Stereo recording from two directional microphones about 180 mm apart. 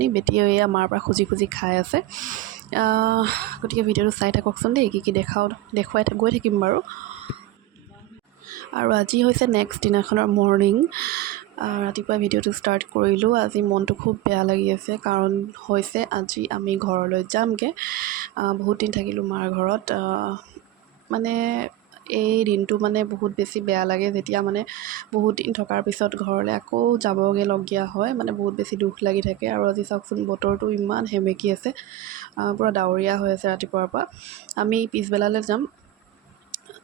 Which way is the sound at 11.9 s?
45° right (ahead or behind).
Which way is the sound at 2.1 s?
45° right (ahead or behind).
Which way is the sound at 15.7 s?
50° right (ahead or behind).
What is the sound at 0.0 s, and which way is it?
Speech, 60° right (ahead or behind).